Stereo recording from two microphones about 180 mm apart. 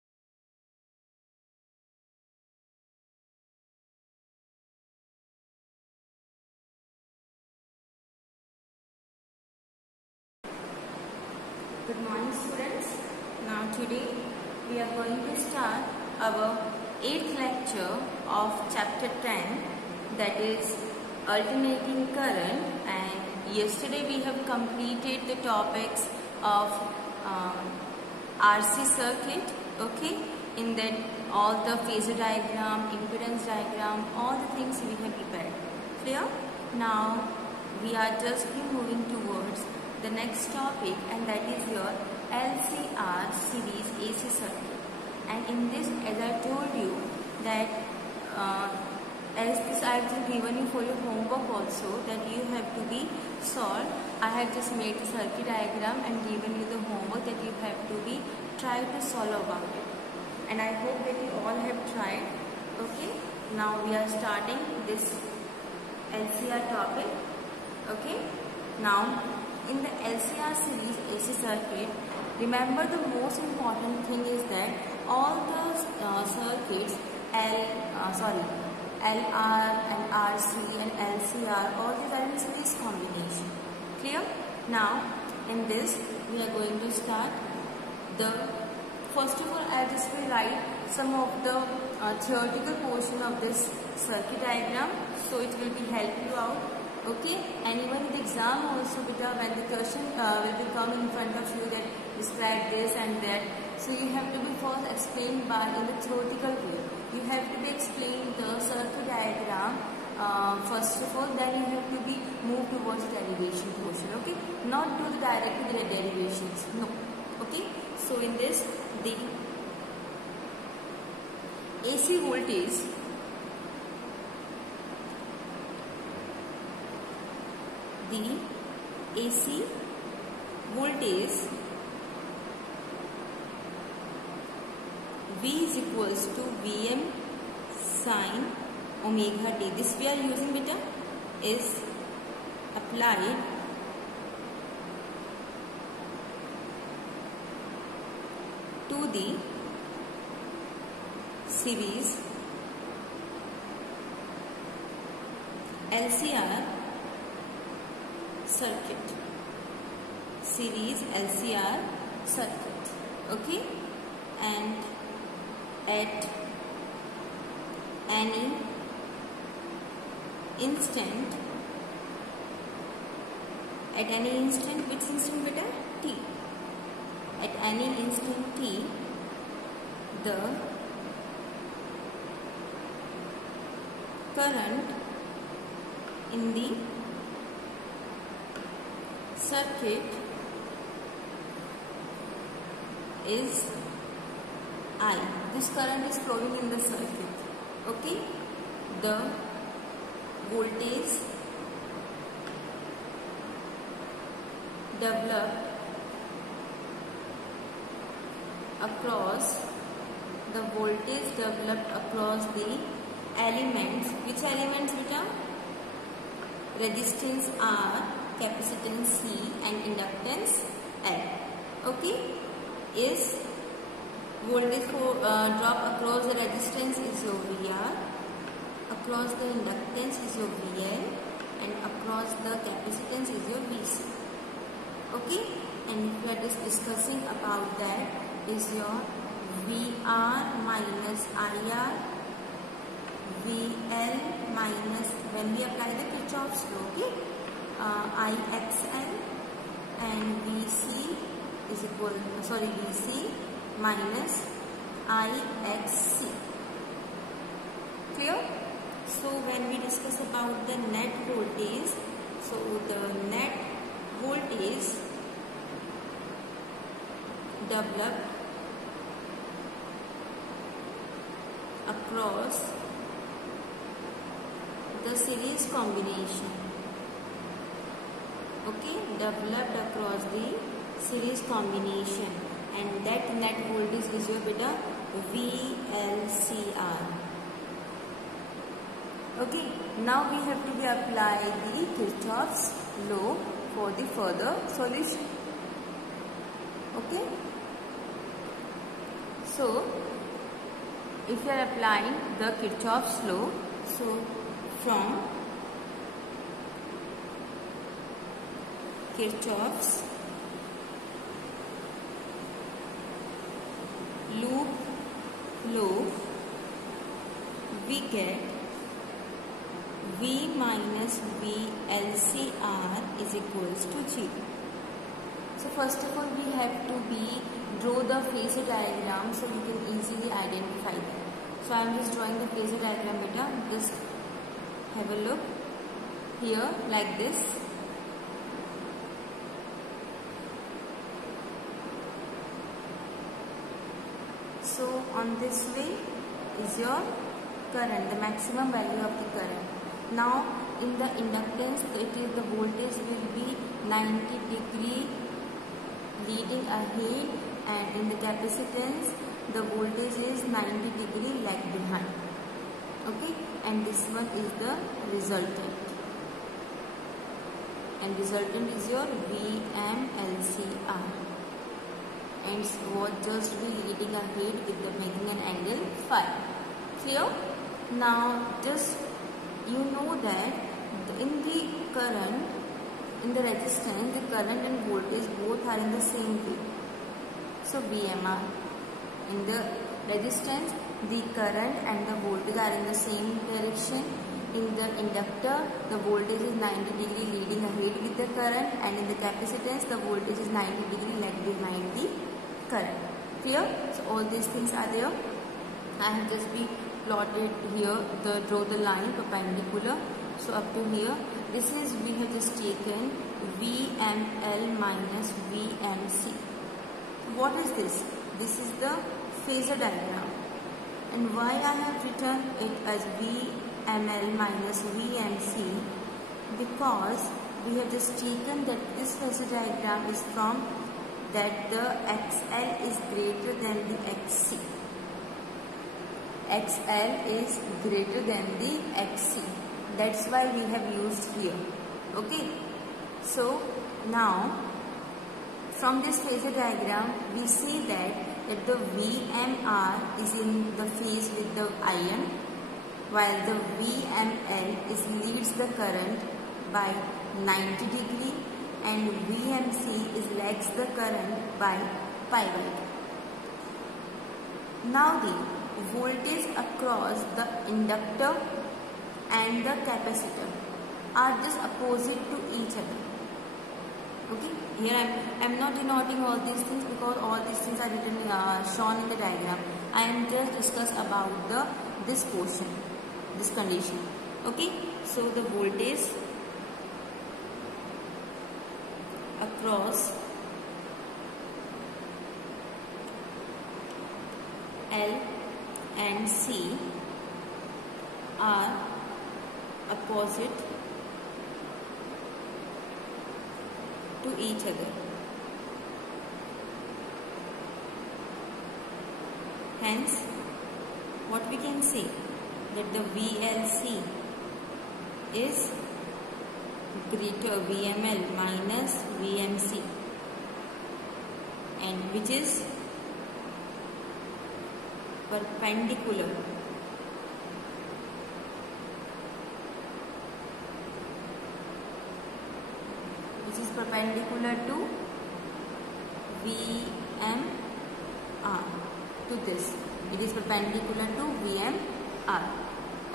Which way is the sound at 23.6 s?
Centre (ahead or behind).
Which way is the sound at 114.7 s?
20° left (ahead or behind).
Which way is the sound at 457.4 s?
20° left (ahead or behind).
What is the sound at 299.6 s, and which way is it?
Speech, 20° left (ahead or behind).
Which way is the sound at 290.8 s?
15° left (ahead or behind).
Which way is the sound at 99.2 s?
15° left (ahead or behind).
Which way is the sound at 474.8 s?
35° left (ahead or behind).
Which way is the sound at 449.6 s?
15° left (ahead or behind).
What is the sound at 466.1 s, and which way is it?
A woman's voice, 20° left (ahead or behind).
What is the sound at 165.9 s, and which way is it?
A woman's voice, 25° left (ahead or behind).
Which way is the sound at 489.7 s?
40° left (ahead or behind).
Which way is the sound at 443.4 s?
15° left (ahead or behind).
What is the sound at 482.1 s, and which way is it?
A woman's voice, 15° left (ahead or behind).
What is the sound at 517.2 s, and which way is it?
A woman's voice, 30° left (ahead or behind).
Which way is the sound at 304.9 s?
45° left (ahead or behind).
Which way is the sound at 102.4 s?
15° left (ahead or behind).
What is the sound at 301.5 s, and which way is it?
A woman's voice, 5° right (ahead or behind).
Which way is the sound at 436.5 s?
15° left (ahead or behind).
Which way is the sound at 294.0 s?
15° left (ahead or behind).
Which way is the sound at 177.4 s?
25° left (ahead or behind).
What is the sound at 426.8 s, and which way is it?
A woman's voice, 20° left (ahead or behind).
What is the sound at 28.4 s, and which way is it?
A woman's voice, centre (ahead or behind).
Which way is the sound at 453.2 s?
20° left (ahead or behind).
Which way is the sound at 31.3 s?
Centre (ahead or behind).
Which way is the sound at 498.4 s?
35° left (ahead or behind).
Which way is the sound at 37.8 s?
Centre (ahead or behind).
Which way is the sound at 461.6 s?
15° left (ahead or behind).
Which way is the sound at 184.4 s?
30° left (ahead or behind).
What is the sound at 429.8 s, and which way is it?
A woman's voice, 20° left (ahead or behind).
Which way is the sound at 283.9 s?
25° left (ahead or behind).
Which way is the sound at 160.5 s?
30° left (ahead or behind).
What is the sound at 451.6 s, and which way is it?
A woman's voice, 20° left (ahead or behind).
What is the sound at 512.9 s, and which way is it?
A woman's voice, 35° left (ahead or behind).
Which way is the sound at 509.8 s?
35° left (ahead or behind).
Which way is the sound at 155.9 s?
30° left (ahead or behind).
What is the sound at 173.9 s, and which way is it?
A woman's voice, 30° left (ahead or behind).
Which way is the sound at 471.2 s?
20° left (ahead or behind).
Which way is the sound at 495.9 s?
35° left (ahead or behind).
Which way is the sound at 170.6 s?
30° left (ahead or behind).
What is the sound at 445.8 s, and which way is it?
A woman's voice, 15° left (ahead or behind).